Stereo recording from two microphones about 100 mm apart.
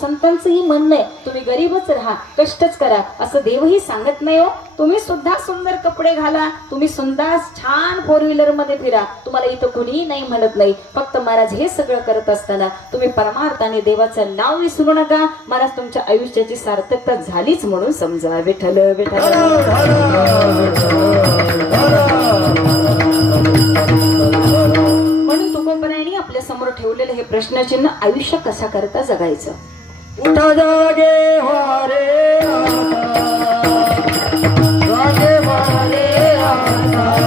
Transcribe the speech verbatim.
संतांचंही म्हणणं आहे तुम्ही गरीबच राहा, कष्टच करा, असं देवही सांगत नाही हो. तुम्ही सुद्धा सुंदर कपडे घाला, तुम्ही सुंदर छान फोर व्हीलर मध्ये फिरा, तुम्हाला इथं कुणीही नाही म्हणत नाही. फक्त महाराज हे सगळं करत असताना तुम्ही परमार्थाने देवाचं नाव विसरू नका. महाराज तुमच्या आयुष्याची सार्थकता झालीच म्हणून समजा. विठ्ठल विठ्ठल म्हणून तुकोबरायांनी आपल्या समोर ठेवलेलं हे प्रश्नचिन्ह आयुष्य कसा करता जगायचं. उठा जागे वारे आता, जागे वारे आता.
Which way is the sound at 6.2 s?
30° left (ahead or behind).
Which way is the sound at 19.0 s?
30° left (ahead or behind).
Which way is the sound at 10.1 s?
30° left (ahead or behind).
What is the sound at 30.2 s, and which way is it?
A woman's voice, 30° left (ahead or behind).